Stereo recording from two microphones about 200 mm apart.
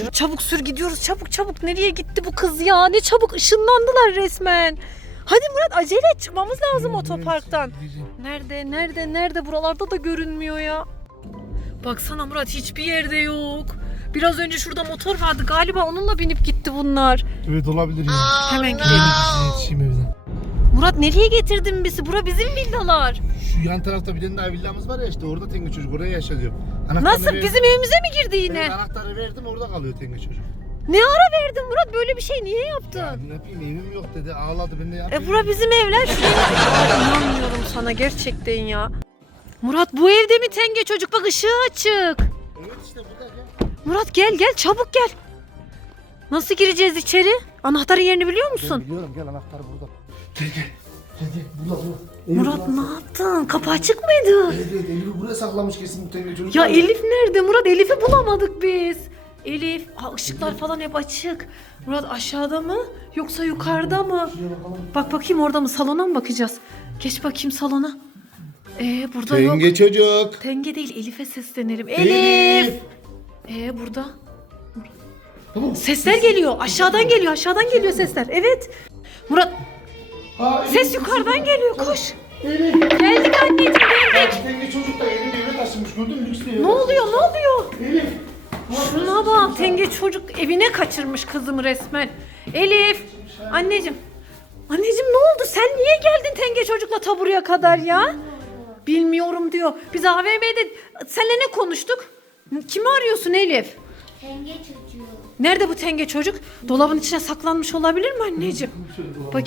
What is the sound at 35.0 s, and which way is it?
Speech, 5° right (ahead or behind).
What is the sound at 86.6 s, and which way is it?
A woman's voice, 5° right (ahead or behind).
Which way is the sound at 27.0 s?
10° right (ahead or behind).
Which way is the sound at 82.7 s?
Centre (ahead or behind).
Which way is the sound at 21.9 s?
5° right (ahead or behind).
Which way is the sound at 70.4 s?
10° right (ahead or behind).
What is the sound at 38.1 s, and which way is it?
Speech, 15° right (ahead or behind).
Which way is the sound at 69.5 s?
60° right (ahead or behind).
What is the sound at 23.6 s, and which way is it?
Speech, 60° right (ahead or behind).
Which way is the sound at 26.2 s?
70° right (ahead or behind).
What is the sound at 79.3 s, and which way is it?
A woman's voice, centre (ahead or behind).